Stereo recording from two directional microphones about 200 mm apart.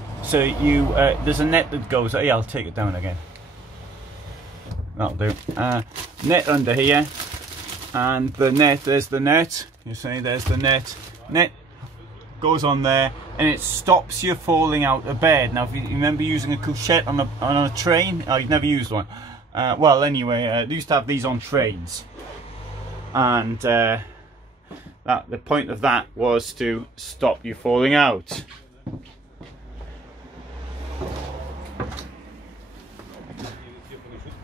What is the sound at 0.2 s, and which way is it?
Speech, 10° right (ahead or behind).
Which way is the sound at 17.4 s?
15° right (ahead or behind).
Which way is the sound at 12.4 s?
20° right (ahead or behind).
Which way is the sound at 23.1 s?
15° right (ahead or behind).